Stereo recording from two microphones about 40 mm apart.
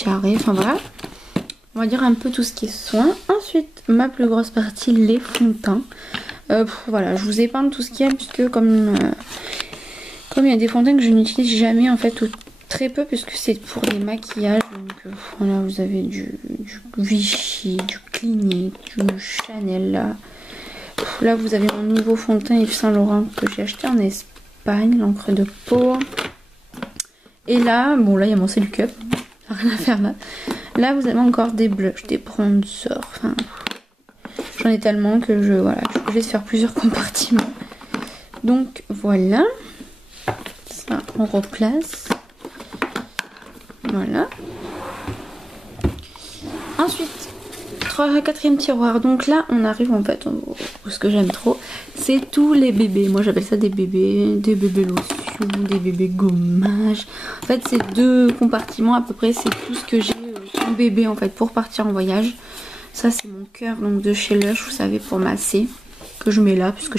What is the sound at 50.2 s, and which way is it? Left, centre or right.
Speech, centre.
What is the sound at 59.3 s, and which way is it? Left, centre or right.
Speech, centre.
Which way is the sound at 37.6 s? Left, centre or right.
Centre.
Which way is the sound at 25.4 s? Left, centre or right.
Centre.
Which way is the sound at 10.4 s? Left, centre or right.
Right.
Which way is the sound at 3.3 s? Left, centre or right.
Right.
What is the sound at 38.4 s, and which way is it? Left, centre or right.
Speech, right.